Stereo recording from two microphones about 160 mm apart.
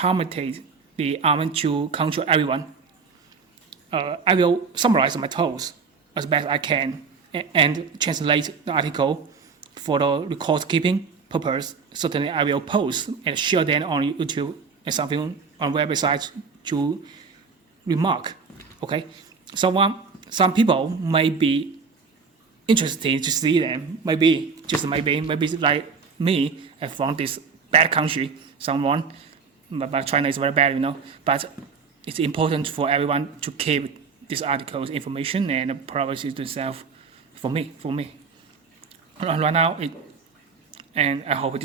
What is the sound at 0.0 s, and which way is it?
Speech, 35° right (ahead or behind).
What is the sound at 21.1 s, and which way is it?
Speech, 35° right (ahead or behind).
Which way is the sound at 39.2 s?
40° right (ahead or behind).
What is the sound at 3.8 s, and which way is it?
Speech, 35° right (ahead or behind).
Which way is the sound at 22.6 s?
30° right (ahead or behind).